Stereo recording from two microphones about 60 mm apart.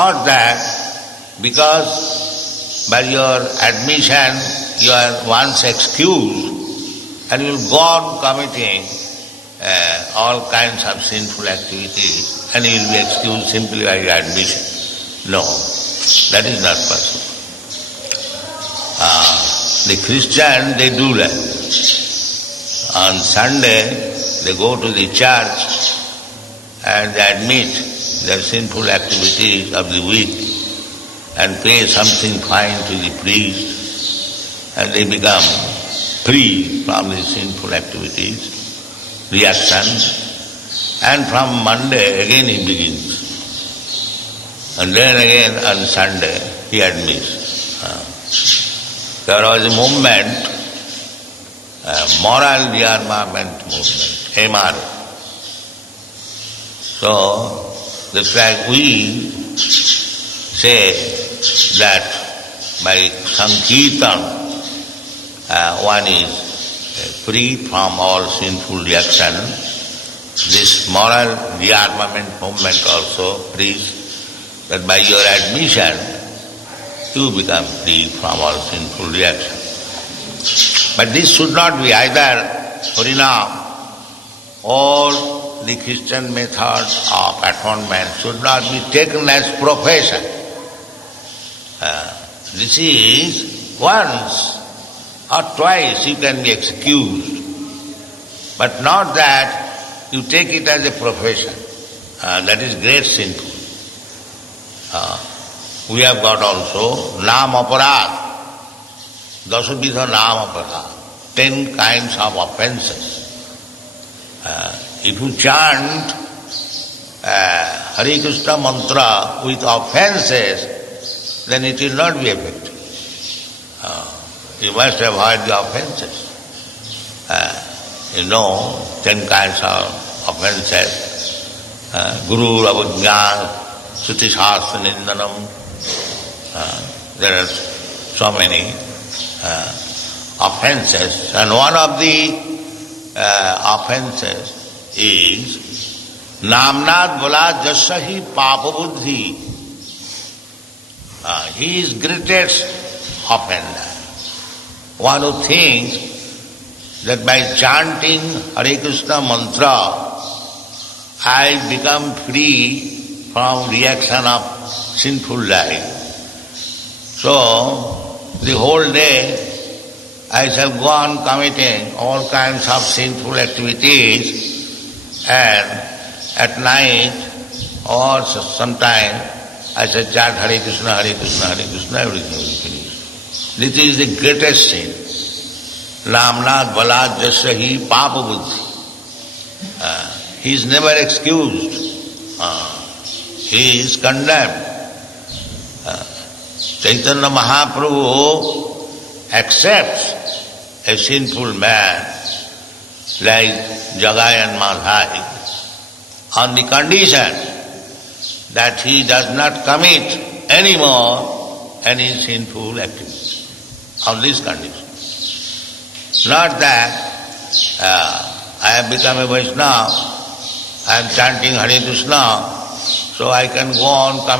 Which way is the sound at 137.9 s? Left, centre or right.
Right.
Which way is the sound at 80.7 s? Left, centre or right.
Right.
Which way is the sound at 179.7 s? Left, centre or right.
Right.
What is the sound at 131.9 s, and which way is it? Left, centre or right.
A man's voice, right.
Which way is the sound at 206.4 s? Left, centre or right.
Right.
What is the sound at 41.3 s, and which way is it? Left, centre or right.
A man's voice, right.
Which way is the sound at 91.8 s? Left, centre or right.
Right.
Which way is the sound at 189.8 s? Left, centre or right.
Centre.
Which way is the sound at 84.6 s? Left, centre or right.
Right.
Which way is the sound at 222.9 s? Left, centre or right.
Right.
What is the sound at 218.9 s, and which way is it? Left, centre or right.
A man's voice, right.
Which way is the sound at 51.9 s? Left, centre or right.
Right.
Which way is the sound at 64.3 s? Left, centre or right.
Right.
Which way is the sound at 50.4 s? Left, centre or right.
Right.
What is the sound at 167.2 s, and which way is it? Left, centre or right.
A man's voice, centre.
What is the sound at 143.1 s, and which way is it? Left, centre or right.
A man's voice, centre.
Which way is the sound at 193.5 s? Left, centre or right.
Centre.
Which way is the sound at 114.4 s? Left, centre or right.
Right.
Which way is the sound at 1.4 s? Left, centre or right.
Right.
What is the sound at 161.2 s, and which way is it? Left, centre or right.
A man's voice, right.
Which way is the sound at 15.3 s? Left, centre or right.
Right.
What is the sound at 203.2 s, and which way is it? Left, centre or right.
A man's voice, right.